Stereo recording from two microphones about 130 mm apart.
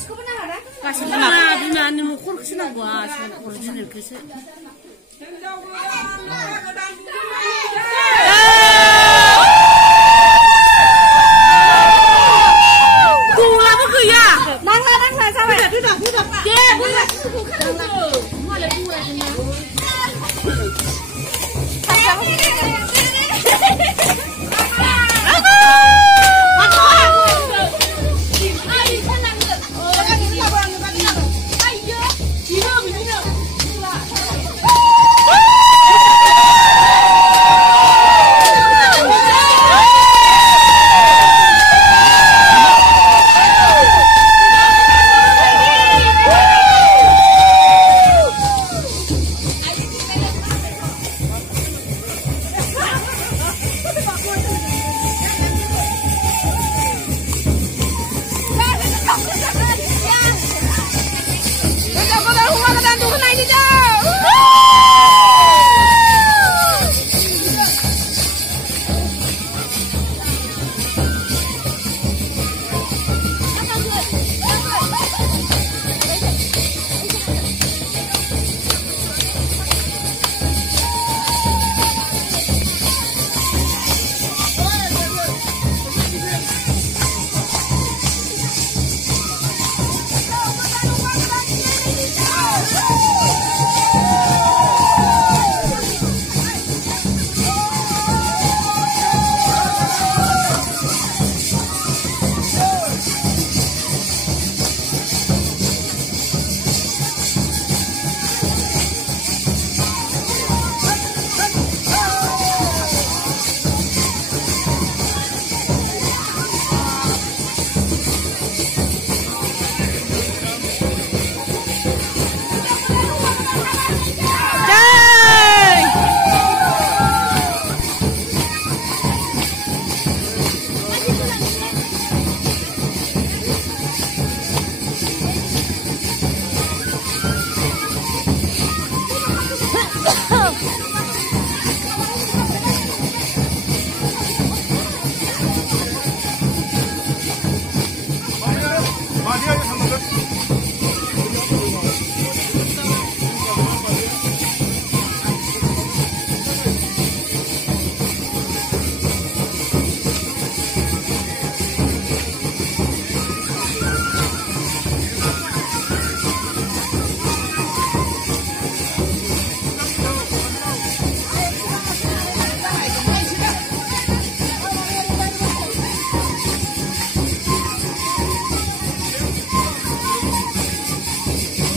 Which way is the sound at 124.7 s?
20° right (ahead or behind).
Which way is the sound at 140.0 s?
35° right (ahead or behind).